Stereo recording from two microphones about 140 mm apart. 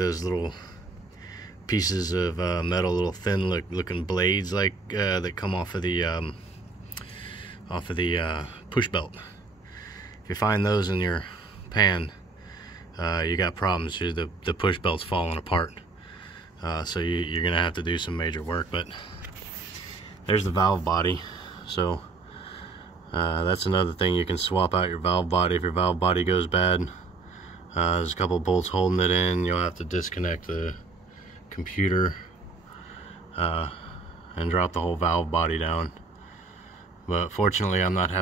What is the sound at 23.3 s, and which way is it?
Speech, 40° left (ahead or behind).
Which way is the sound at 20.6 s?
25° left (ahead or behind).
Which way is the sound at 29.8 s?
60° left (ahead or behind).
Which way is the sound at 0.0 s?
25° left (ahead or behind).